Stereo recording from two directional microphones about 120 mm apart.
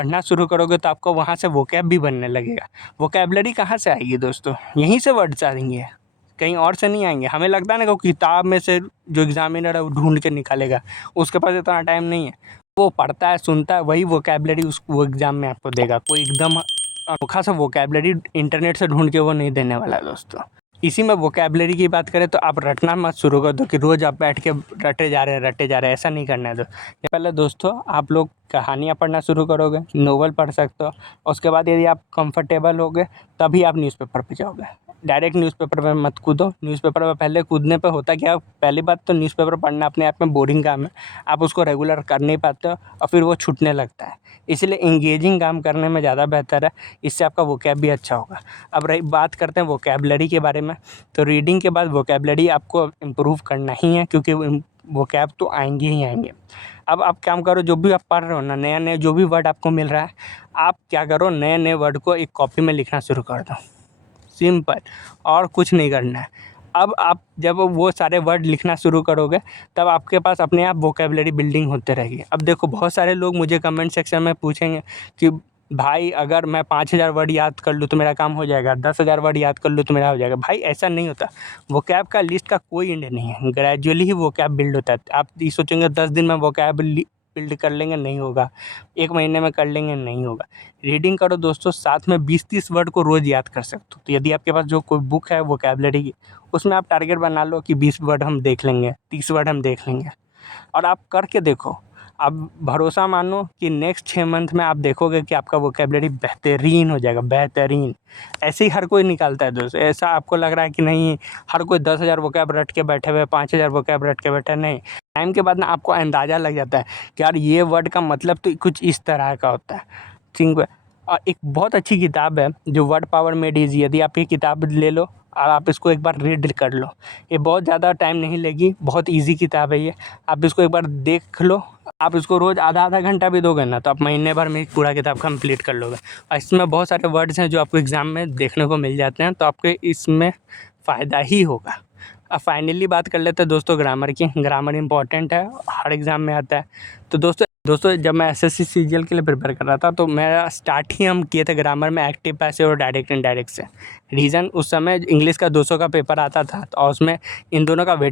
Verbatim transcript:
पढ़ना शुरू करोगे तो आपको वहाँ से वोकैब भी बनने लगेगा। वोकैबलरी कहाँ से आएगी दोस्तों? यहीं से वर्ड्स आएंगे, कहीं और से नहीं आएंगे। हमें लगता है ना कि किताब में से जो एग्जामिनर है वो ढूंढ के निकालेगा, उसके पास इतना टाइम नहीं है। वो पढ़ता है, सुनता है, वही वोकैबलरी उस वो एग्ज़ाम में आपको देगा। कोई एकदम अनोखा सा वोकैबलरी इंटरनेट से ढूंढ के वो नहीं देने वाला है दोस्तों। इसी में वोकैबलरी की बात करें तो आप रटना मत शुरू कर दो कि रोज़ आप बैठ के रटे जा रहे हैं रटे जा रहे हैं, ऐसा नहीं करना है। दोस्तों पहले दोस्तों आप लोग कहानियाँ पढ़ना शुरू करोगे, नोवेल पढ़ सकते हो। उसके बाद यदि आप कंफर्टेबल होगे तभी आप न्यूज़पेपर पे जाओगे। डायरेक्ट न्यूज़पेपर पे मत कूदो। न्यूज़पेपर पे पहले कूदने पे होता क्या, पहली बात तो न्यूज़पेपर पढ़ना अपने आप में बोरिंग काम है, आप उसको रेगुलर कर नहीं पाते हो और फिर वो छूटने लगता है। इसलिए इंगेजिंग काम करने में ज़्यादा बेहतर है, इससे आपका वोकैब भी अच्छा होगा। अब रही बात करते हैं वोकैबलरी के बारे में, तो रीडिंग के बाद वोकैबलरी आपको इम्प्रूव करना ही है, क्योंकि वोकैब तो आएंगे ही आएंगे। अब आप काम करो, जो भी आप पढ़ रहे हो ना, नया नया जो भी वर्ड आपको मिल रहा है, आप क्या करो, नए नए वर्ड को एक कॉपी में लिखना शुरू कर दो। सिंपल, और कुछ नहीं करना है। अब आप जब वो सारे वर्ड लिखना शुरू करोगे तब आपके पास अपने आप वोकैबलरी बिल्डिंग होते रहेगी। अब देखो बहुत सारे लोग मुझे कमेंट सेक्शन में पूछेंगे कि भाई अगर मैं पाँच हज़ार वर्ड याद कर लूँ तो मेरा काम हो जाएगा, दस हज़ार वर्ड याद कर लूँ तो मेरा हो जाएगा। भाई ऐसा नहीं होता। वोकैब का लिस्ट का कोई एंड नहीं है, ग्रेजुअली ही वोकैब बिल्ड होता है। आप ये सोचेंगे दस दिन में वोकैब बिल्ड कर लेंगे, नहीं होगा। एक महीने में कर लेंगे, नहीं होगा। रीडिंग करो दोस्तों, साथ में बीस तीस वर्ड को रोज़ याद कर सकते हो। तो यदि आपके पास जो कोई बुक है वोकैबलरी की, उसमें आप टारगेट बना लो कि बीस वर्ड हम देख लेंगे, तीस वर्ड हम देख लेंगे, और आप करके देखो। आप भरोसा मानो कि नेक्स्ट छः मंथ में आप देखोगे कि आपका वोकैबलरी बेहतरीन हो जाएगा, बेहतरीन। ऐसे ही हर कोई निकालता है दोस्तों। ऐसा आपको लग रहा है कि नहीं हर कोई दस हज़ार वोकैब रट के बैठे हुए, पाँच हज़ार वोकैब रट के बैठे, नहीं। टाइम के बाद ना आपको अंदाज़ा लग जाता है कि यार ये वर्ड का मतलब तो कुछ इस तरह का होता है, ठीक है। और एक बहुत अच्छी किताब है जो वर्ड पावर मेड इजी, यदि आप ये किताब ले लो और आप इसको एक बार रीड कर लो, ये बहुत ज़्यादा टाइम नहीं लेगी, बहुत इजी किताब है ये। आप इसको एक बार देख लो, आप इसको रोज़ आधा आधा घंटा भी दोगे ना तो आप महीने भर में पूरा किताब कंप्लीट कर लोगे। और इसमें बहुत सारे वर्ड्स हैं जो आपको एग्ज़ाम में देखने को मिल जाते हैं, तो आपके इसमें फ़ायदा ही होगा। अब फाइनली बात कर लेते हैं दोस्तों ग्रामर की। ग्रामर इंपॉर्टेंट है, हर एग्ज़ाम में आता है। तो दोस्तों दोस्तों जब मैं एसएससी सीजीएल के लिए प्रिपेयर कर रहा था तो मेरा स्टार्ट ही हम किए थे ग्रामर में एक्टिव, पैसिव और डायरेक्ट इनडायरेक्ट से। रीज़न, उस समय इंग्लिश का दो सौ का पेपर आता था, तो उसमें इन दोनों का वेट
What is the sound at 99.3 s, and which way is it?
Speech, 25° left (ahead or behind).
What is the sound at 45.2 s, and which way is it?
Speech, 35° left (ahead or behind).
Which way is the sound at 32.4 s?
50° left (ahead or behind).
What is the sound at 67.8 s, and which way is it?
Speech, 30° left (ahead or behind).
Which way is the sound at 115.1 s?
30° left (ahead or behind).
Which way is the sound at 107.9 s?
25° left (ahead or behind).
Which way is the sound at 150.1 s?
25° left (ahead or behind).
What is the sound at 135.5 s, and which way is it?
Speech, 40° left (ahead or behind).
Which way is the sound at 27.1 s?
45° left (ahead or behind).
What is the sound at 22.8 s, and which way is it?
Speech, 30° left (ahead or behind).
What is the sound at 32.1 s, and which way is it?
Speech, 35° left (ahead or behind).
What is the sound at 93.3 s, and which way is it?
Speech, 35° left (ahead or behind).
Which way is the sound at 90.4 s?
30° left (ahead or behind).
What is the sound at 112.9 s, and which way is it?
Speech, 40° left (ahead or behind).